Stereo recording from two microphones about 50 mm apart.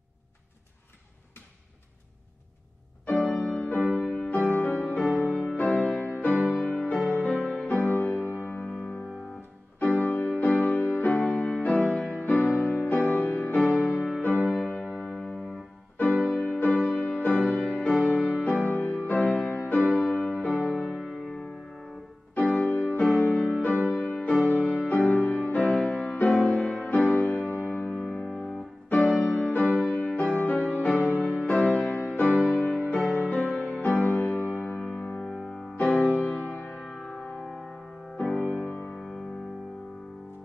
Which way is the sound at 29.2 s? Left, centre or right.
Left.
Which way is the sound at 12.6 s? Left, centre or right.
Left.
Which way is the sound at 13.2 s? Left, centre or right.
Left.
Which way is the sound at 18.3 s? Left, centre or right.
Left.